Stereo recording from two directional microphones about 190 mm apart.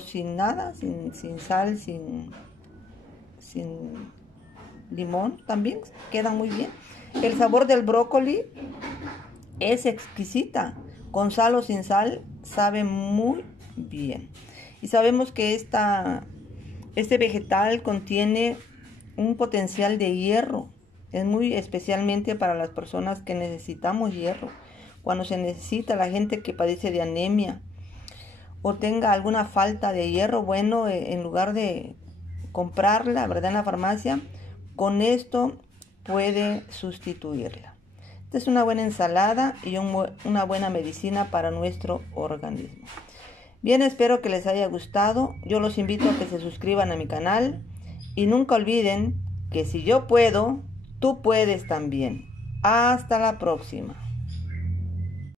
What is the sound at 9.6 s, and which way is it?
Speech, 5° left (ahead or behind).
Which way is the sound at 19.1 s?
10° left (ahead or behind).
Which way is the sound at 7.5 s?
10° left (ahead or behind).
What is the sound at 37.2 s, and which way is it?
Speech, 10° left (ahead or behind).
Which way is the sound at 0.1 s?
10° left (ahead or behind).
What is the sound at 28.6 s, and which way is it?
Speech, 10° left (ahead or behind).